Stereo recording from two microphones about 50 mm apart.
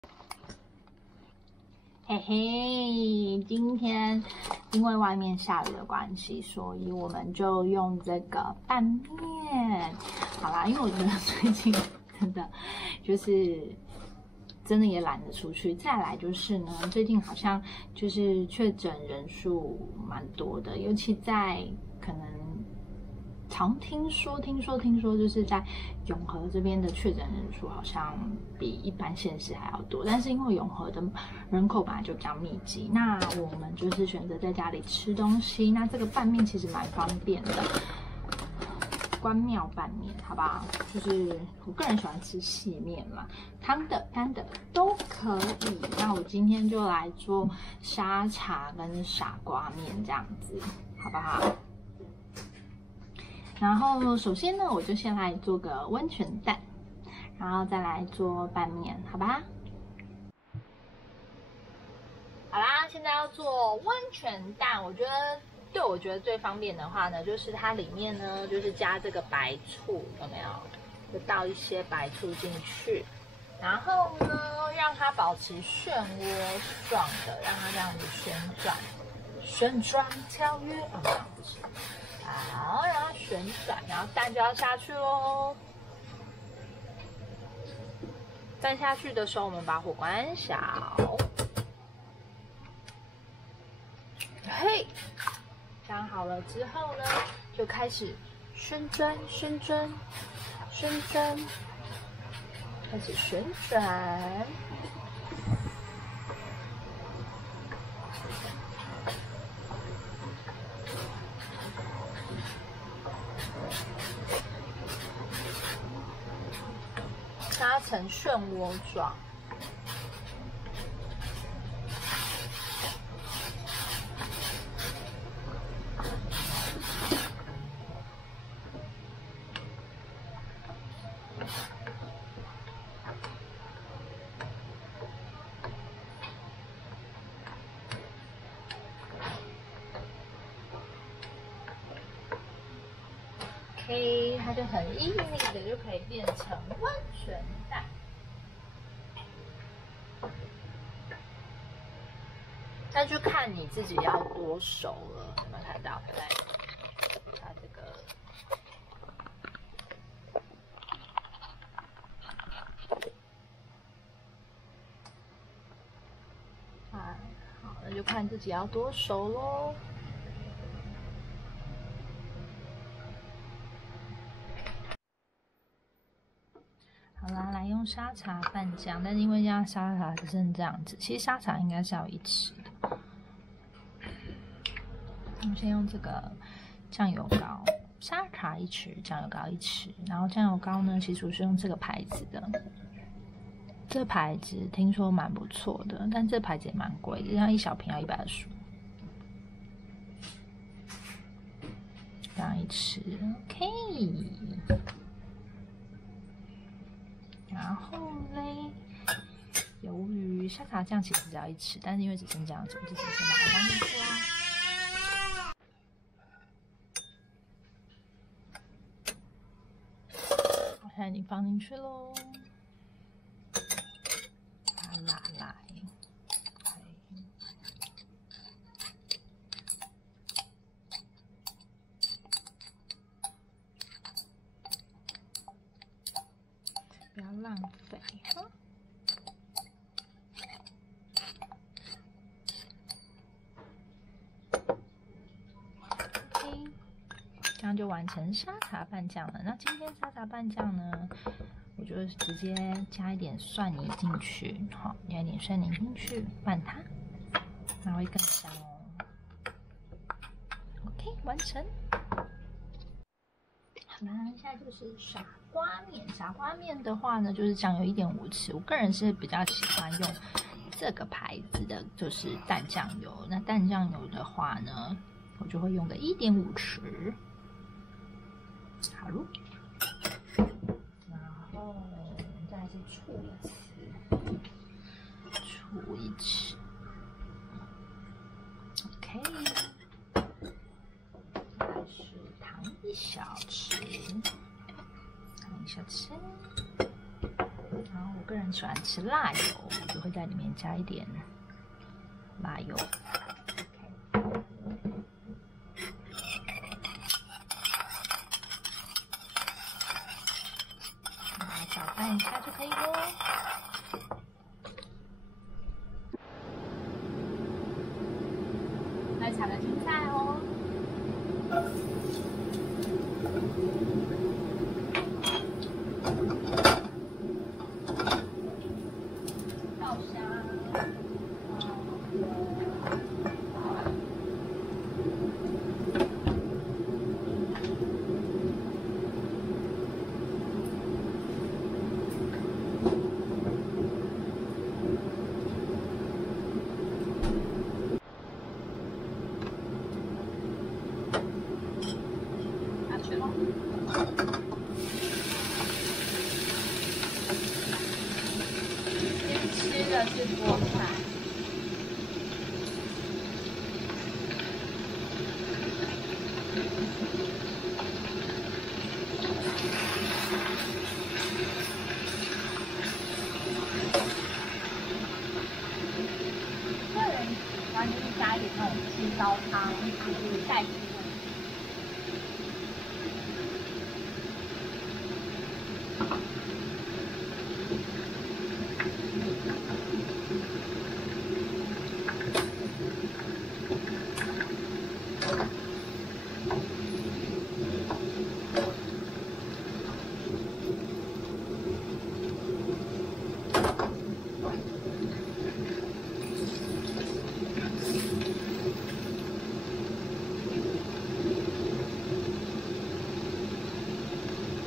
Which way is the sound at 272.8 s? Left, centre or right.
Centre.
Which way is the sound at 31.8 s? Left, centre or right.
Centre.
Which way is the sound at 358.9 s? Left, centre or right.
Centre.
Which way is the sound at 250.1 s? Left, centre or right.
Centre.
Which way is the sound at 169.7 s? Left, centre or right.
Centre.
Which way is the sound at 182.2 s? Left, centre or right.
Left.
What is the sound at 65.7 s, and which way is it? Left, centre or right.
A woman's voice, centre.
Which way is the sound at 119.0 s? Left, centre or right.
Right.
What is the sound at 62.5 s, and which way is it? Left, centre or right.
A woman's voice, right.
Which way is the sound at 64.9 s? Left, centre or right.
Right.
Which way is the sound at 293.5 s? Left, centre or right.
Centre.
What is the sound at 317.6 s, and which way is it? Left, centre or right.
Vehicle, centre.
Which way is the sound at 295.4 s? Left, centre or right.
Centre.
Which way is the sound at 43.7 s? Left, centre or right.
Centre.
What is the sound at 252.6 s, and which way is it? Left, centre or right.
A woman's voice, centre.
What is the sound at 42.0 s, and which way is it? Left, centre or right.
Speech, centre.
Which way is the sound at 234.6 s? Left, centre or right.
Centre.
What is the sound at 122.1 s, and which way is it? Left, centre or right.
Rub, centre.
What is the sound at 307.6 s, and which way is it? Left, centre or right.
Clink, right.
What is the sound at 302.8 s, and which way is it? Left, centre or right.
Mechanisms, centre.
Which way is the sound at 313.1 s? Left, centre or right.
Right.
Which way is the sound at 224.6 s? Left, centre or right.
Centre.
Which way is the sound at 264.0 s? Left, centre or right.
Right.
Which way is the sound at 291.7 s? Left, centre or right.
Right.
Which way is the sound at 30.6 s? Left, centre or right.
Centre.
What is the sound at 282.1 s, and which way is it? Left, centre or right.
Music, right.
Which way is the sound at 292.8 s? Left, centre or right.
Right.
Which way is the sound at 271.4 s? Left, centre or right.
Left.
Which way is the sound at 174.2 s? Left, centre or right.
Left.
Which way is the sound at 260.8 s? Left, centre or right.
Centre.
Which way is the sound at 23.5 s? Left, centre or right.
Centre.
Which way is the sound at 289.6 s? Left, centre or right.
Right.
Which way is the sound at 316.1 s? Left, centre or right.
Centre.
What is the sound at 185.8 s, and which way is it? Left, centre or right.
A woman's voice, centre.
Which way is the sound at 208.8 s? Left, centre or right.
Centre.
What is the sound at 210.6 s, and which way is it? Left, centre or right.
Speech, centre.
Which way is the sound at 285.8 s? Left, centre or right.
Centre.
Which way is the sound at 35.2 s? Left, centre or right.
Right.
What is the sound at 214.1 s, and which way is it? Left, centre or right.
Guitar, right.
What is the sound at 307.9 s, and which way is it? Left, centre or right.
Clink, centre.